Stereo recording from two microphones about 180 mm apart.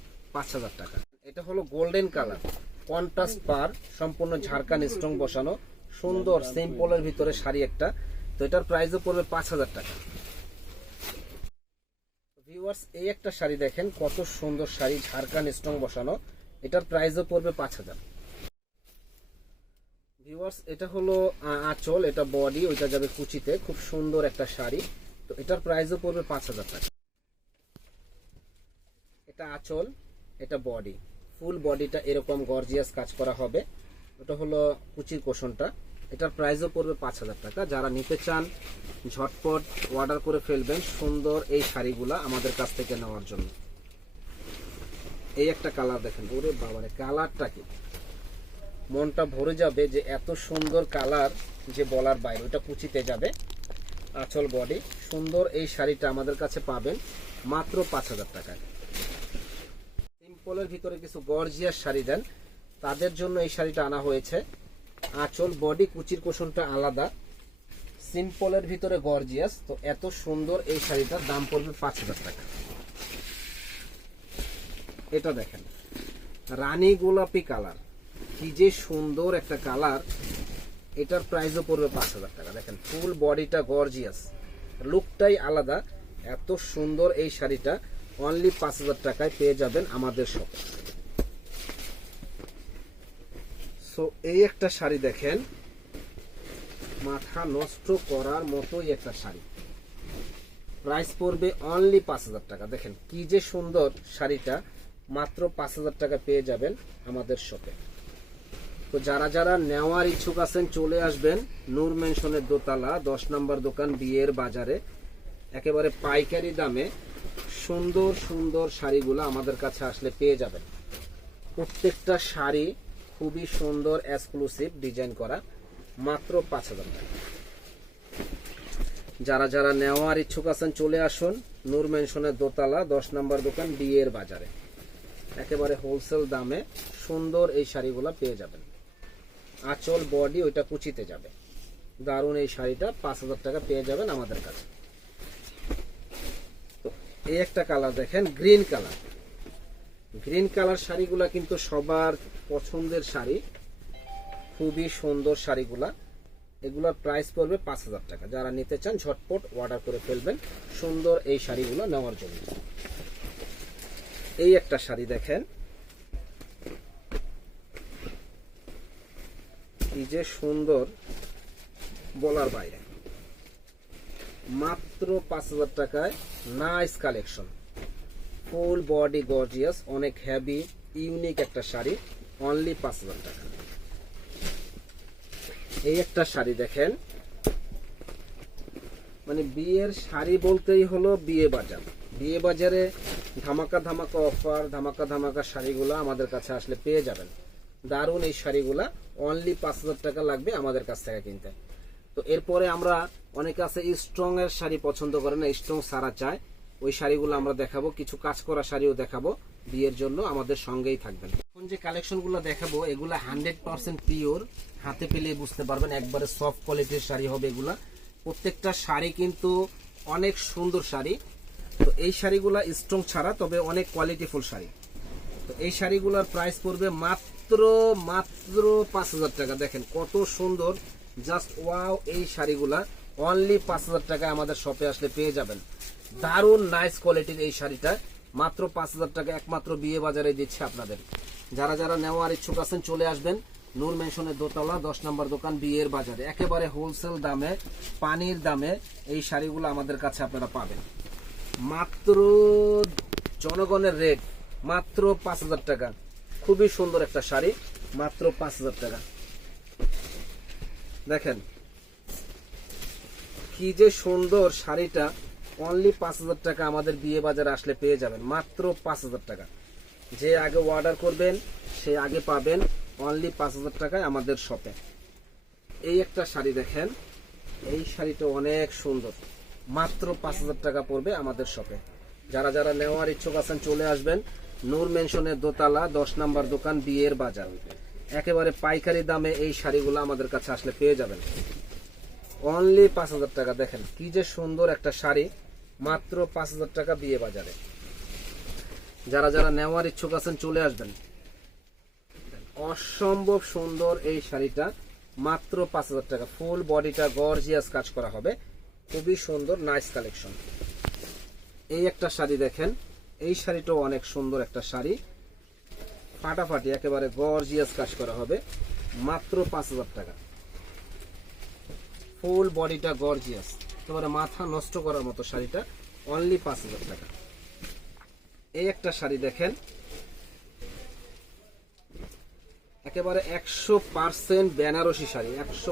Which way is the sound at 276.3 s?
5° right (ahead or behind).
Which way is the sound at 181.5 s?
10° left (ahead or behind).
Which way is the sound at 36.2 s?
15° left (ahead or behind).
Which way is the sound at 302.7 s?
10° right (ahead or behind).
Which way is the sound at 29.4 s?
Centre (ahead or behind).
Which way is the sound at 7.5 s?
5° left (ahead or behind).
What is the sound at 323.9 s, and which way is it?
Speech, 10° left (ahead or behind).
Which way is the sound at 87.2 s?
10° left (ahead or behind).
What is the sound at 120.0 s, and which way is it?
Speech, centre (ahead or behind).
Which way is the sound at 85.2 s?
20° left (ahead or behind).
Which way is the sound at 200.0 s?
20° left (ahead or behind).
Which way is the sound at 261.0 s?
Centre (ahead or behind).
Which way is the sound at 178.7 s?
5° left (ahead or behind).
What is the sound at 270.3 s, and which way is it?
A man's voice, 10° left (ahead or behind).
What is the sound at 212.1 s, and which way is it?
Speech, 5° left (ahead or behind).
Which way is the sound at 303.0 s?
5° left (ahead or behind).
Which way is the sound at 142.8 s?
10° left (ahead or behind).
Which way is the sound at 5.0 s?
25° left (ahead or behind).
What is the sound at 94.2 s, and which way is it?
Speech, 10° left (ahead or behind).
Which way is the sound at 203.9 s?
Centre (ahead or behind).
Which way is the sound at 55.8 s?
15° left (ahead or behind).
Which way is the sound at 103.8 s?
Centre (ahead or behind).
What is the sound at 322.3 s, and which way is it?
Speech, 5° right (ahead or behind).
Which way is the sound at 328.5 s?
Centre (ahead or behind).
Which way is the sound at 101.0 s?
Centre (ahead or behind).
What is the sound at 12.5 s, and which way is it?
Speech, 5° left (ahead or behind).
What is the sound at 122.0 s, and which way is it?
Speech, centre (ahead or behind).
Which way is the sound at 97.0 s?
Centre (ahead or behind).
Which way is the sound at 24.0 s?
15° left (ahead or behind).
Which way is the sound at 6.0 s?
35° left (ahead or behind).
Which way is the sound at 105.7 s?
20° left (ahead or behind).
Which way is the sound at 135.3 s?
5° left (ahead or behind).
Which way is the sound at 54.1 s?
10° left (ahead or behind).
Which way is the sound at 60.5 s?
Centre (ahead or behind).